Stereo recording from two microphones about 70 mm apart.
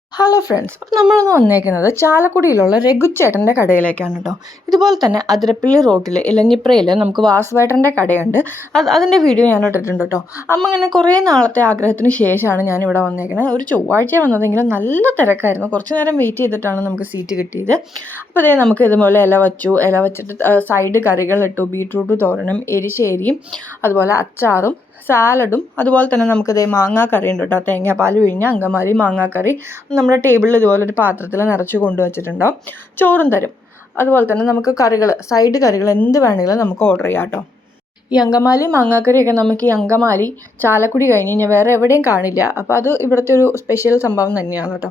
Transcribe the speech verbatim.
Hello friends, അപ്പോൾ നമ്മളൊന്ന് വന്നേക്കുന്നത് ചാലക്കുടിയിലുള്ള രഘുച്ചേട്ടൻ്റെ കടയിലേക്കാണ് കേട്ടോ. ഇതുപോലെ തന്നെ അതിരപ്പള്ളി റോട്ടിൽ ഇലഞ്ഞിപ്രയിൽ നമുക്ക് വാസുവേട്ടൻ്റെ കടയുണ്ട്. അത് അതിൻ്റെ വീഡിയോ ഞാൻ ഇട്ടിട്ടുണ്ട് കേട്ടോ. അമ്മ ഇങ്ങനെ കുറേ നാളത്തെ ആഗ്രഹത്തിന് ശേഷമാണ് ഞാനിവിടെ വന്നേക്കുന്നത്. ഒരു ചൊവ്വാഴ്ച വന്നതെങ്കിലും നല്ല തിരക്കായിരുന്നു. കുറച്ച് നേരം വെയിറ്റ് ചെയ്തിട്ടാണ് നമുക്ക് സീറ്റ് കിട്ടിയത്. അപ്പോൾ അതേ നമുക്ക് ഇതുപോലെ ഇല വച്ചു. ഇല വെച്ചിട്ട് സൈഡ് കറികളിട്ടു. ബീട്രൂട്ട് തോരനും എരിശ്ശേരിയും അതുപോലെ അച്ചാറും സാലഡും അതുപോലെ തന്നെ നമുക്കിത് മാങ്ങാക്കറി ഉണ്ട് കേട്ടോ. തേങ്ങാപ്പാൽ പിഴിഞ്ഞ അങ്കമാലി മാങ്ങാക്കറി നമ്മുടെ ടേബിളിൽ ഇതുപോലെ ഒരു പാത്രത്തിൽ നിറച്ച് കൊണ്ടുവച്ചിട്ടുണ്ടാവും. ചോറും തരും. അതുപോലെ തന്നെ നമുക്ക് കറികൾ സൈഡ് കറികൾ എന്ത് വേണമെങ്കിലും നമുക്ക് ഓർഡർ ചെയ്യാം കേട്ടോ. ഈ അങ്കമാലി മാങ്ങാക്കറിയൊക്കെ നമുക്ക് ഈ അങ്കമാലി ചാലക്കുടി കഴിഞ്ഞ് കഴിഞ്ഞാൽ വേറെ എവിടെയും കാണില്ല. അപ്പോൾ അത് ഇവിടുത്തെ ഒരു സ്പെഷ്യൽ സംഭവം തന്നെയാണ് കേട്ടോ.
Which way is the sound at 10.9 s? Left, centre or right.
Centre.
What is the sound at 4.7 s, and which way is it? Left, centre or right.
Speech, right.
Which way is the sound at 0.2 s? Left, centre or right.
Left.